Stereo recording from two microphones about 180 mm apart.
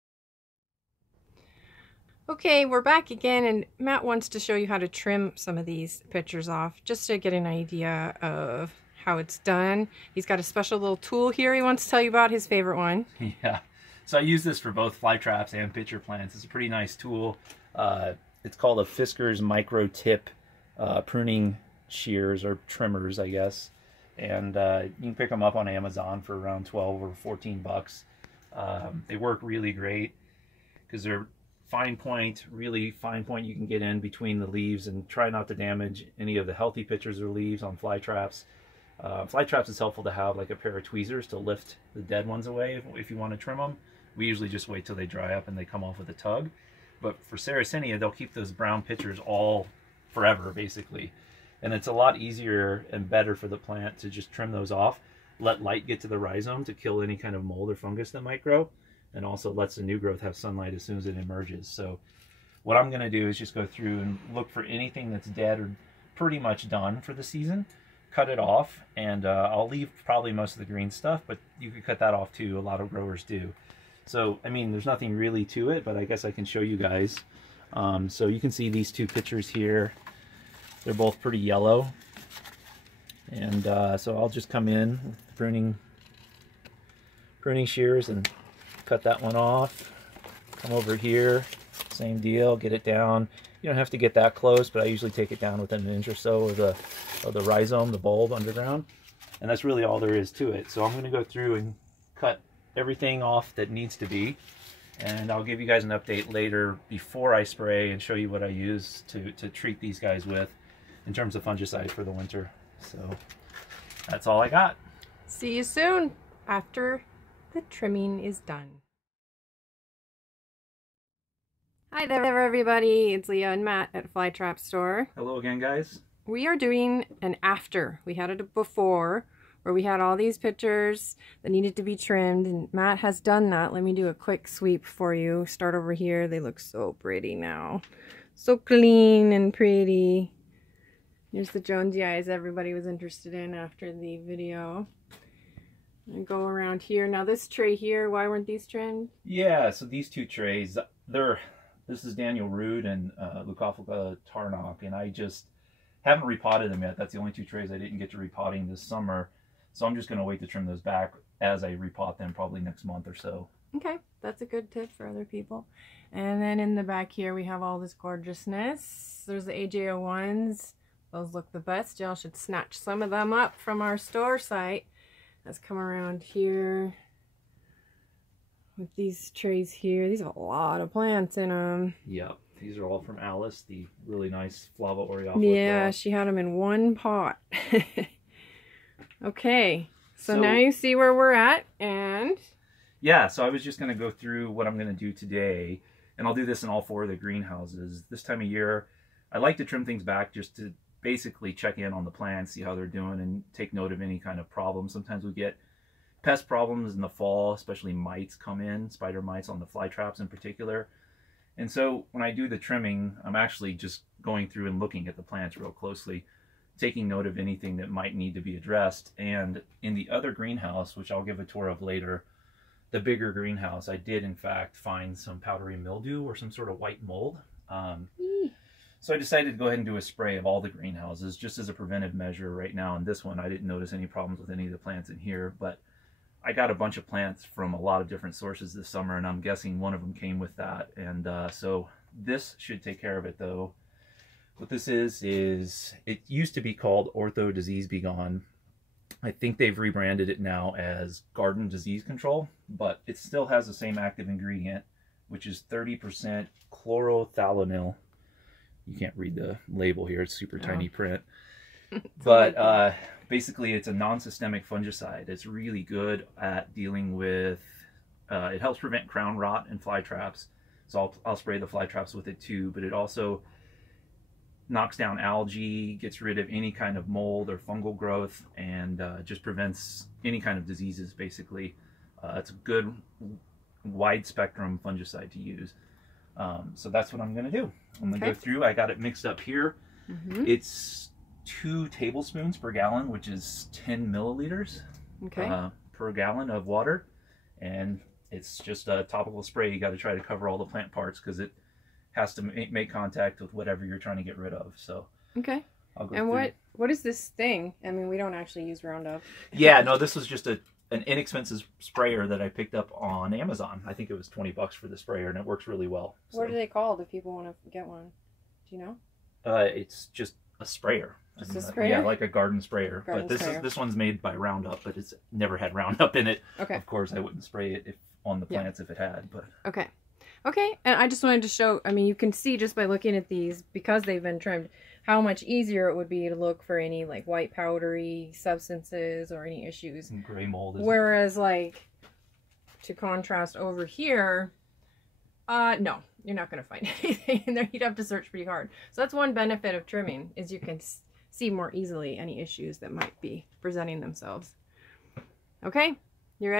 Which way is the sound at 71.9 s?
10° right (ahead or behind).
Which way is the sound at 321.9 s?
15° right (ahead or behind).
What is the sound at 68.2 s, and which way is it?
Speech, 5° right (ahead or behind).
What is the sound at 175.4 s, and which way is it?
Speech, 15° right (ahead or behind).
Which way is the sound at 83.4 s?
30° right (ahead or behind).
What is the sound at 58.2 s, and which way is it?
Speech, 70° right (ahead or behind).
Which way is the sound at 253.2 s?
10° right (ahead or behind).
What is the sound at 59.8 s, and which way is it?
Speech, 60° right (ahead or behind).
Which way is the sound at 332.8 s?
5° left (ahead or behind).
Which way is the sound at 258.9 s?
75° right (ahead or behind).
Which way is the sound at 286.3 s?
5° right (ahead or behind).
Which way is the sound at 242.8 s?
5° right (ahead or behind).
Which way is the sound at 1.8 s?
5° right (ahead or behind).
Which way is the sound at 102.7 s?
40° right (ahead or behind).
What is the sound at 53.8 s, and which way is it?
Speech, 30° right (ahead or behind).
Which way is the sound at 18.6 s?
30° right (ahead or behind).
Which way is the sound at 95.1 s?
35° right (ahead or behind).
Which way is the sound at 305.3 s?
Centre (ahead or behind).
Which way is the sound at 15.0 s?
10° right (ahead or behind).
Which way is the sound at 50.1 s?
10° right (ahead or behind).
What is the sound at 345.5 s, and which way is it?
Speech, 5° right (ahead or behind).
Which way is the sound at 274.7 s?
5° right (ahead or behind).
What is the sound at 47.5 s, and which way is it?
Speech, 5° right (ahead or behind).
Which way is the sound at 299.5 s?
10° right (ahead or behind).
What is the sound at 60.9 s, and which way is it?
Speech, 35° right (ahead or behind).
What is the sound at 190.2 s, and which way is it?
Speech, 5° left (ahead or behind).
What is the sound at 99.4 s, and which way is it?
Speech, 5° right (ahead or behind).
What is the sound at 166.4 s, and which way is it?
Speech, 5° right (ahead or behind).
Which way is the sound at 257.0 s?
35° right (ahead or behind).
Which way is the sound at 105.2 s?
Centre (ahead or behind).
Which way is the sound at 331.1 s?
30° left (ahead or behind).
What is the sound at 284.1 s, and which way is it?
Speech, 5° right (ahead or behind).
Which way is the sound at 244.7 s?
25° right (ahead or behind).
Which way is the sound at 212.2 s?
15° right (ahead or behind).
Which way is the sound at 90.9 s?
30° right (ahead or behind).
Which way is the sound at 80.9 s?
5° right (ahead or behind).